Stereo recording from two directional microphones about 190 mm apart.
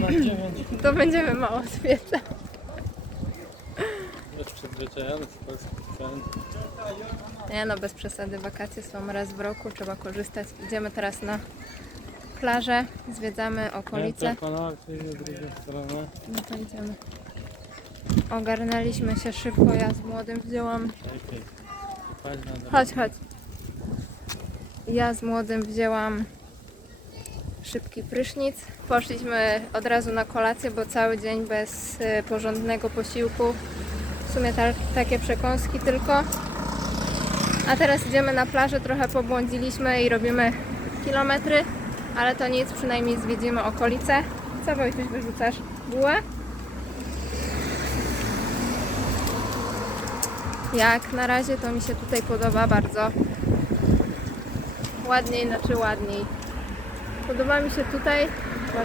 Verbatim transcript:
To będziemy mało zwiedzać. Bez przyzwyczajony z polskich cen. Nie no, bez przesady, wakacje są raz w roku, trzeba korzystać. Idziemy teraz na plażę, zwiedzamy okolice. No to idziemy. Ogarnęliśmy się szybko, ja z młodym wzięłam... Chodź, chodź. Ja z młodym wzięłam szybki prysznic. Poszliśmy od razu na kolację, bo cały dzień bez porządnego posiłku. W sumie ta, takie przekąski tylko. A teraz idziemy na plażę, trochę pobłądziliśmy i robimy kilometry, ale to nic, przynajmniej zwiedzimy okolice. Co, Wojtuś, wyrzucasz? Bułę? Jak na razie to mi się tutaj podoba bardzo. Ładniej, znaczy ładniej. Podoba mi się tutaj,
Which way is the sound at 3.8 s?
5° right (ahead or behind).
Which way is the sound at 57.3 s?
5° left (ahead or behind).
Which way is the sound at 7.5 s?
Centre (ahead or behind).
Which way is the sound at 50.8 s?
Centre (ahead or behind).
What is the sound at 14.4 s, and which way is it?
Speech, 30° left (ahead or behind).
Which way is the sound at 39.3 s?
Centre (ahead or behind).